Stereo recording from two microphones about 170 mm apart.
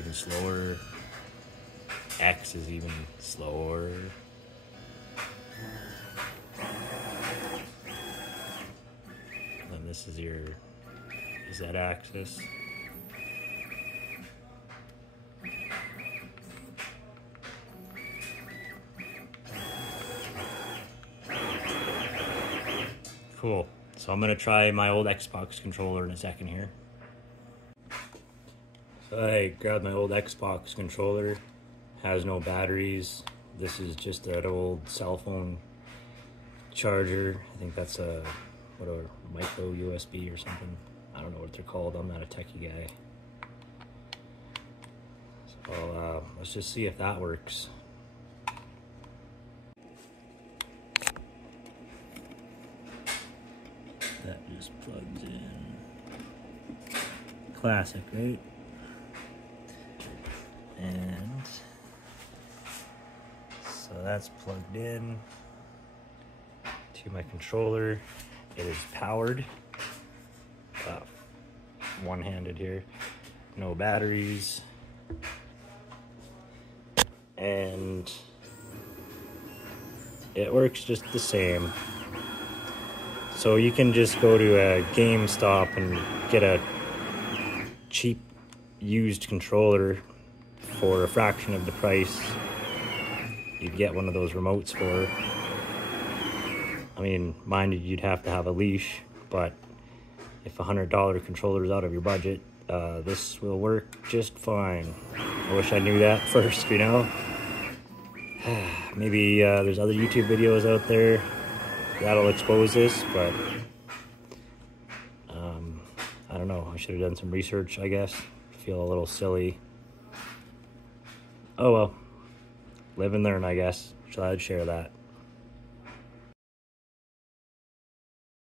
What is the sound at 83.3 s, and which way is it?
Speech, centre (ahead or behind).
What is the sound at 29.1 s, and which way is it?
Speech, 35° left (ahead or behind).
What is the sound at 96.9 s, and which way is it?
Speech, 5° right (ahead or behind).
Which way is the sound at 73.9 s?
30° left (ahead or behind).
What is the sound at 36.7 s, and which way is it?
Speech, 30° left (ahead or behind).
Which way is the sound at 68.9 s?
10° left (ahead or behind).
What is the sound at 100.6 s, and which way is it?
Speech, 5° right (ahead or behind).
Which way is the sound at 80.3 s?
Centre (ahead or behind).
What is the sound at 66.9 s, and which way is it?
Speech, 5° right (ahead or behind).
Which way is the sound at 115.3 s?
5° right (ahead or behind).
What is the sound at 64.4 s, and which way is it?
Speech, 10° left (ahead or behind).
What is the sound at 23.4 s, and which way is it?
Speech, 40° left (ahead or behind).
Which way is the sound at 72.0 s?
5° left (ahead or behind).